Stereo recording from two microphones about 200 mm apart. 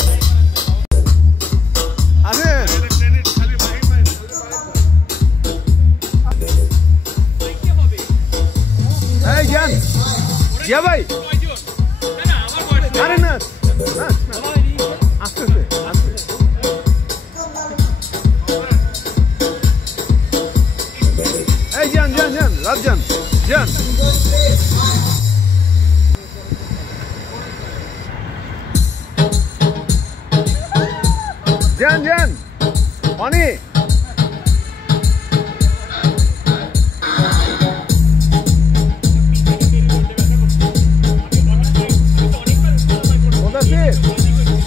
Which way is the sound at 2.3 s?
5° right (ahead or behind).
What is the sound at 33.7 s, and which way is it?
Music, 45° left (ahead or behind).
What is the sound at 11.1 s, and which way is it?
Music, 55° left (ahead or behind).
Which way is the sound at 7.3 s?
40° left (ahead or behind).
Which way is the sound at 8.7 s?
55° left (ahead or behind).